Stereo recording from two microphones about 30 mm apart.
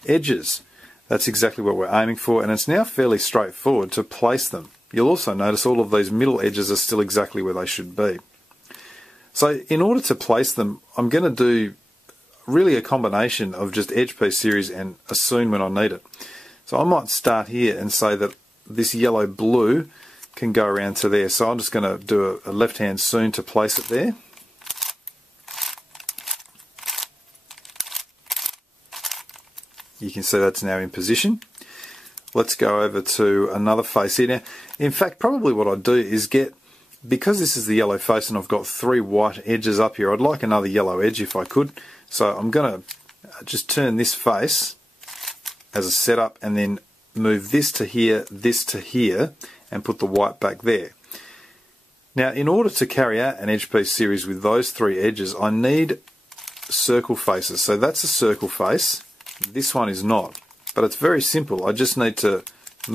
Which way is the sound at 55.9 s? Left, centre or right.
Centre.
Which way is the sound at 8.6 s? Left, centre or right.
Centre.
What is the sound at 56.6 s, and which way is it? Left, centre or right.
Speech, centre.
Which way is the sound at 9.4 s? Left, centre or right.
Centre.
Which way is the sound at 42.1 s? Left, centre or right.
Centre.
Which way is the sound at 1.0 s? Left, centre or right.
Centre.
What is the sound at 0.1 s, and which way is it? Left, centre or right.
Speech, left.